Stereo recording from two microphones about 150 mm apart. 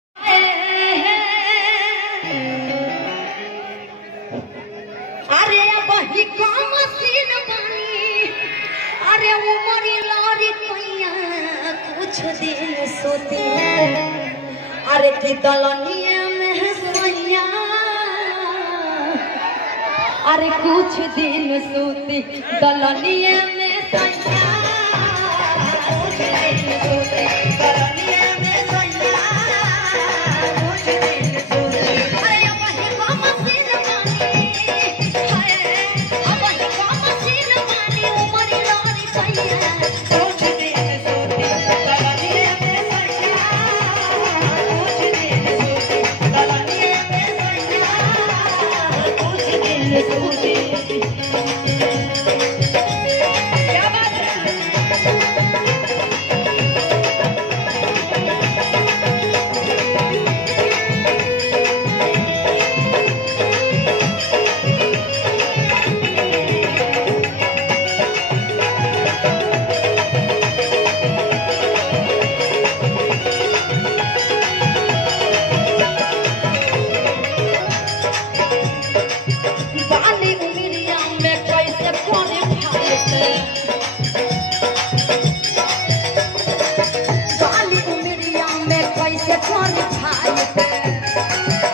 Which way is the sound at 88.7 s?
40° right (ahead or behind).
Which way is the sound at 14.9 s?
40° right (ahead or behind).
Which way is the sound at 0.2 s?
45° right (ahead or behind).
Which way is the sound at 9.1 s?
75° right (ahead or behind).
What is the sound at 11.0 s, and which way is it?
Music, 55° right (ahead or behind).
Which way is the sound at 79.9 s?
60° right (ahead or behind).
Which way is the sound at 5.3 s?
55° right (ahead or behind).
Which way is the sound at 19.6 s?
50° right (ahead or behind).